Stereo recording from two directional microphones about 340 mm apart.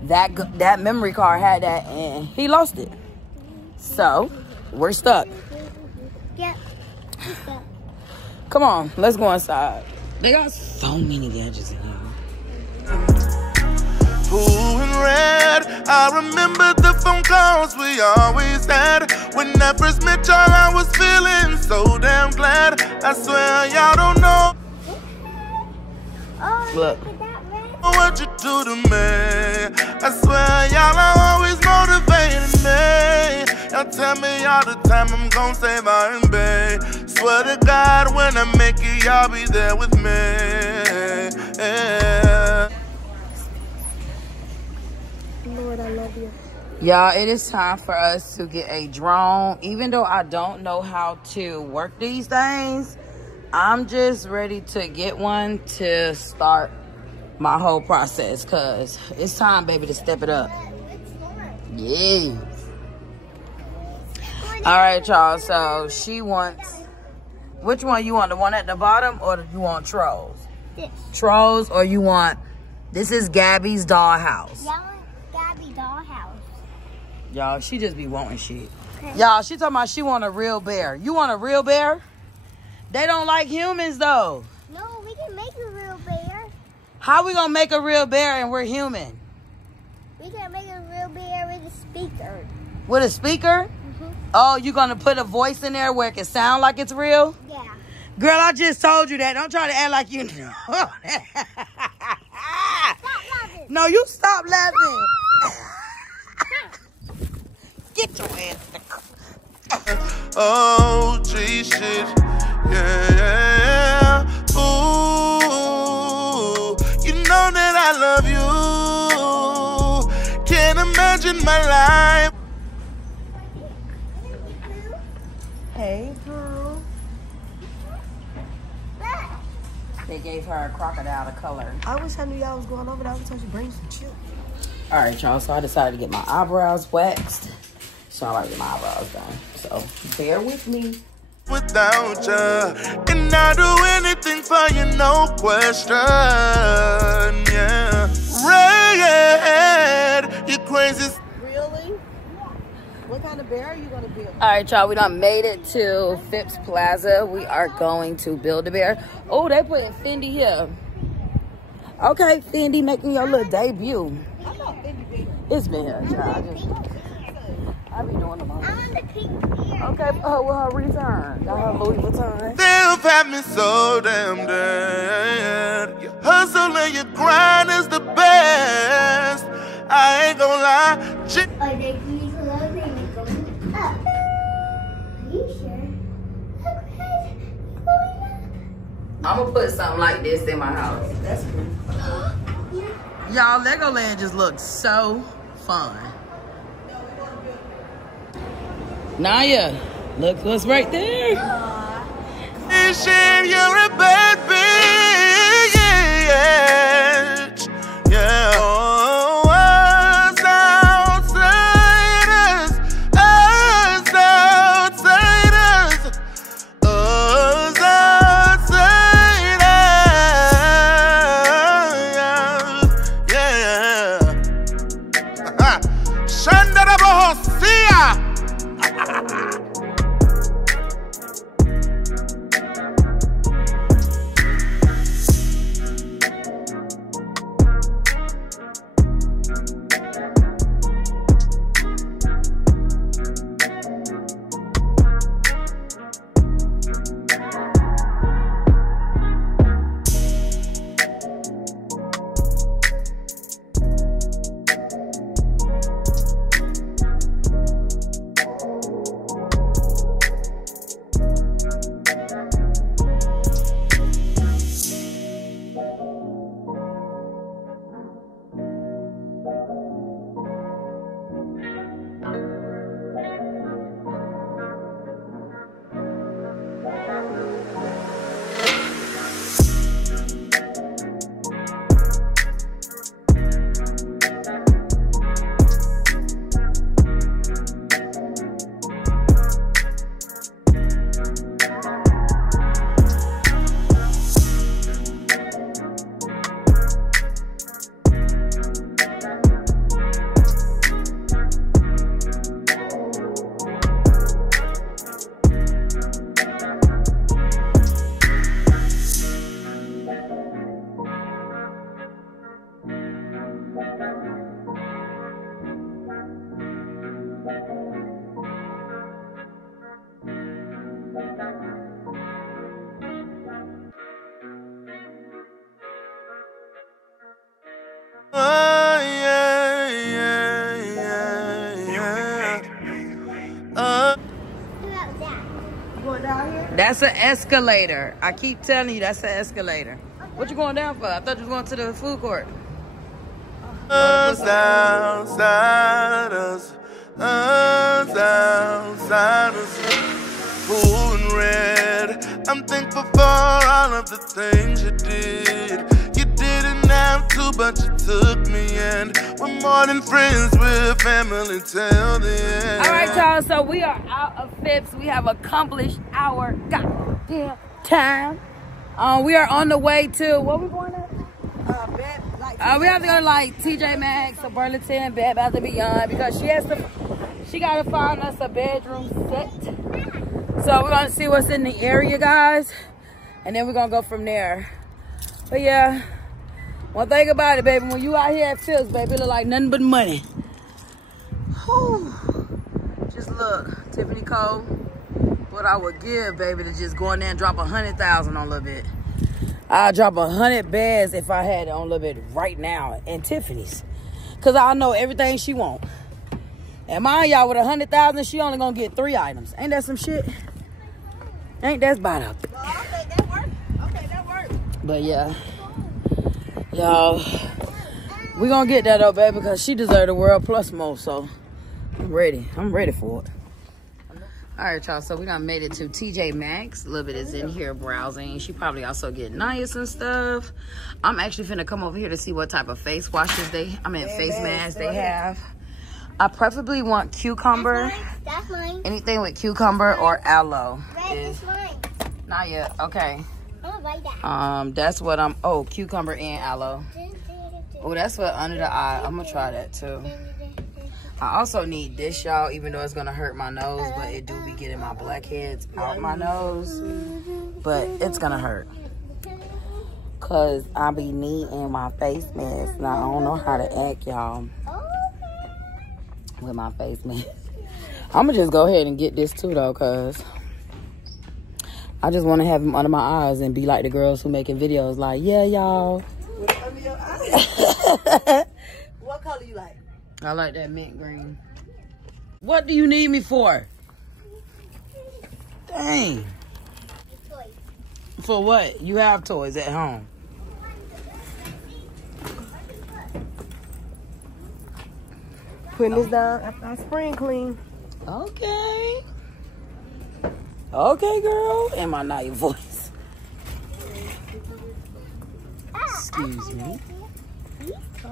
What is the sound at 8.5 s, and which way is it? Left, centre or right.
Music, centre.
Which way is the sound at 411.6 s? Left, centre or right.
Centre.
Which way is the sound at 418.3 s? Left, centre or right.
Centre.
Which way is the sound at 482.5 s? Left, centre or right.
Centre.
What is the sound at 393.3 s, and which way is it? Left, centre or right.
Speech, centre.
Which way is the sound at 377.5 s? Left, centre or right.
Centre.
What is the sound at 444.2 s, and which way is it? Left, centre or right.
Speech, centre.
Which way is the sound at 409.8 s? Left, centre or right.
Centre.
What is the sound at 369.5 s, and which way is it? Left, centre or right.
Speech, centre.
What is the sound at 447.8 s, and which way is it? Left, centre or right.
Speech, centre.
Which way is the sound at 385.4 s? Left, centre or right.
Centre.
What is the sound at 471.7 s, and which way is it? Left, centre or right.
A man's voice, centre.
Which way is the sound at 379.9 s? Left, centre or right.
Centre.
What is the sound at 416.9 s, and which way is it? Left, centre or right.
Speech, centre.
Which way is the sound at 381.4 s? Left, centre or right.
Centre.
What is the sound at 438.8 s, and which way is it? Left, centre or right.
A child's voice, centre.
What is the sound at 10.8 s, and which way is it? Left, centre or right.
A man's voice, centre.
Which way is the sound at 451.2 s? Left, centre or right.
Centre.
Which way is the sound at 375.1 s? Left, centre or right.
Centre.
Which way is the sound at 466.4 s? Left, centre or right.
Centre.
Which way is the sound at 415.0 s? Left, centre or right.
Centre.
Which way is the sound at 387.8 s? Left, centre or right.
Centre.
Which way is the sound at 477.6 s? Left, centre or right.
Centre.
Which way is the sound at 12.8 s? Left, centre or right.
Centre.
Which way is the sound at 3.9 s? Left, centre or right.
Centre.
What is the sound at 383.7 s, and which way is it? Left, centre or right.
Speech, centre.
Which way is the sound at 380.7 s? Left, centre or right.
Centre.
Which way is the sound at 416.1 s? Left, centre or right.
Centre.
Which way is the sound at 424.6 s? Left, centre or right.
Centre.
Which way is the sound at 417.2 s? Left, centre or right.
Centre.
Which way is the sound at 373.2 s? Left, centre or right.
Centre.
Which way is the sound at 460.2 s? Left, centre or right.
Centre.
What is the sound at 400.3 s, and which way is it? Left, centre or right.
Speech, centre.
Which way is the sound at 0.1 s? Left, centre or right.
Centre.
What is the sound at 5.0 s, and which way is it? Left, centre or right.
Music, centre.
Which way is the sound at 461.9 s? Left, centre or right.
Centre.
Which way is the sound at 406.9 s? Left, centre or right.
Centre.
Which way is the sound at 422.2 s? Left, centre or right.
Centre.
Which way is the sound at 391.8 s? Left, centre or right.
Centre.